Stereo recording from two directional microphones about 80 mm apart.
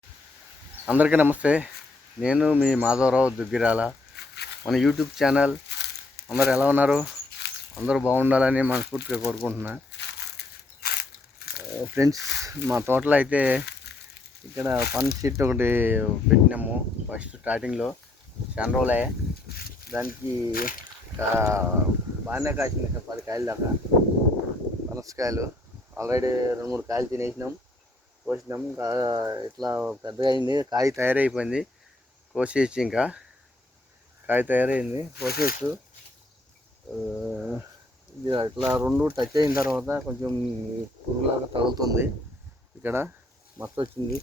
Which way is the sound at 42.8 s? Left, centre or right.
Right.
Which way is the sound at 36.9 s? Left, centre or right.
Centre.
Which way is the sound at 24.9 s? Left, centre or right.
Right.